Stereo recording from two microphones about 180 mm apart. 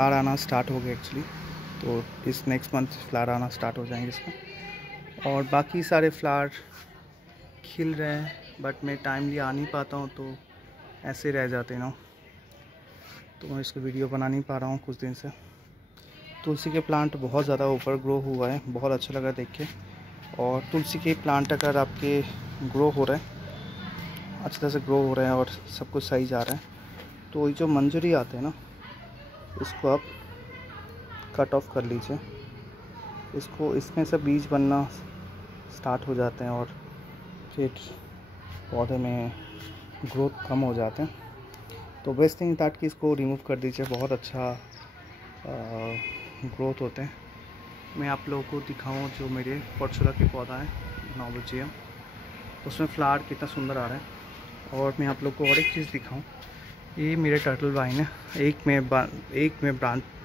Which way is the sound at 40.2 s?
15° left (ahead or behind).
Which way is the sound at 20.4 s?
Centre (ahead or behind).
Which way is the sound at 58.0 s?
5° right (ahead or behind).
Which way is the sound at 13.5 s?
25° right (ahead or behind).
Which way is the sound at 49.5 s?
5° left (ahead or behind).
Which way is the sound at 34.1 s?
Centre (ahead or behind).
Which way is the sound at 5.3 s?
Centre (ahead or behind).